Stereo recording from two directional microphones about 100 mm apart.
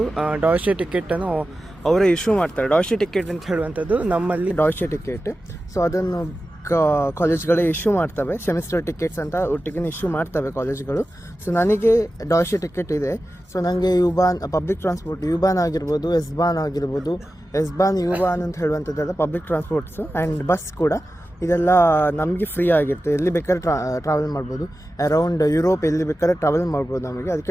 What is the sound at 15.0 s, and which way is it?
Speech, 40° left (ahead or behind).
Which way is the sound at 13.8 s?
40° left (ahead or behind).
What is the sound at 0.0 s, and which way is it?
Speech, 5° right (ahead or behind).